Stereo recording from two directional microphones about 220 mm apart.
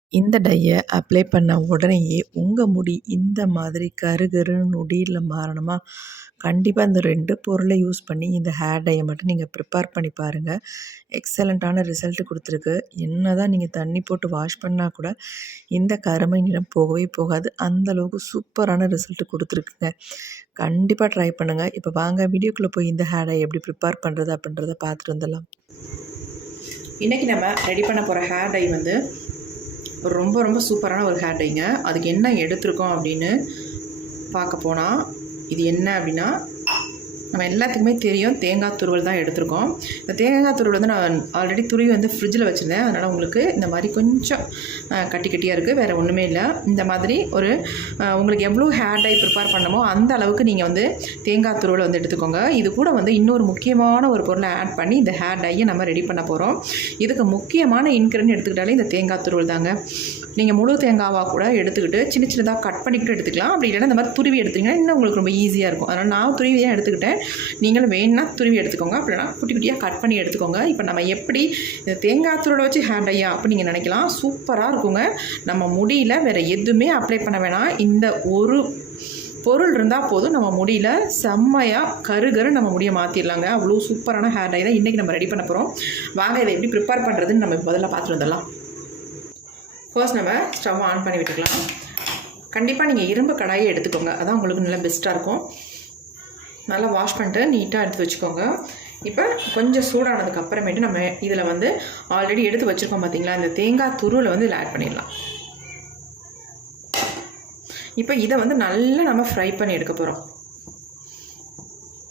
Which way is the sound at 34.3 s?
45° right (ahead or behind).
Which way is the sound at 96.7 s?
45° right (ahead or behind).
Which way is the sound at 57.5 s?
45° right (ahead or behind).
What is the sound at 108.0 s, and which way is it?
Speech, 50° right (ahead or behind).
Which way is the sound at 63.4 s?
50° right (ahead or behind).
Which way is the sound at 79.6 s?
45° right (ahead or behind).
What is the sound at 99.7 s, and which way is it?
Speech, 45° right (ahead or behind).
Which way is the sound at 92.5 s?
45° right (ahead or behind).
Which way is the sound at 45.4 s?
45° right (ahead or behind).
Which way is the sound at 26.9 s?
35° right (ahead or behind).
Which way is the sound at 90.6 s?
50° right (ahead or behind).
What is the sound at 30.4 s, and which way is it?
Speech, 45° right (ahead or behind).